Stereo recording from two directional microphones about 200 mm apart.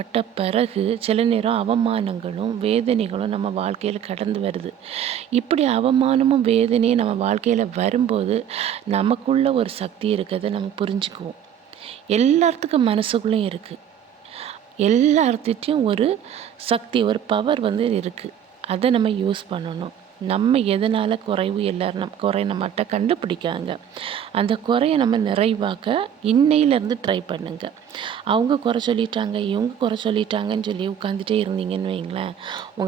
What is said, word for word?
பட்ட பிறகு சில நேரம் அவமானங்களும் வேதனைகளும் நம்ம வாழ்க்கையில் கடந்து வருது. இப்படி அவமானமும் வேதனையும் நம்ம வாழ்க்கையில் வரும்போது நமக்குள்ள ஒரு சக்தி இருக்கிறத நம்ம புரிஞ்சுக்குவோம். எல்லாத்துக்கும் மனசுக்குள்ளேயும் இருக்குது, எல்லார்த்திட்டையும் ஒரு சக்தி, ஒரு பவர் வந்து இருக்குது. அதை நம்ம யூஸ் பண்ணணும். நம்ம எதனால் குறைவு எல்லோரும் நம் குறை நம்மகிட்ட கண்டுபிடிக்காங்க, அந்த குறையை நம்ம நிறைவாக்க இன்னையிலேருந்து ட்ரை பண்ணுங்க. அவங்க குறை சொல்லிட்டாங்க, இவங்க குறை சொல்லிட்டாங்கன்னு சொல்லி உட்காந்துட்டே இருந்தீங்கன்னு வைங்களேன்,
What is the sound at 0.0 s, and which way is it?
A woman's voice, 30° right (ahead or behind).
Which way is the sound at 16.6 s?
25° right (ahead or behind).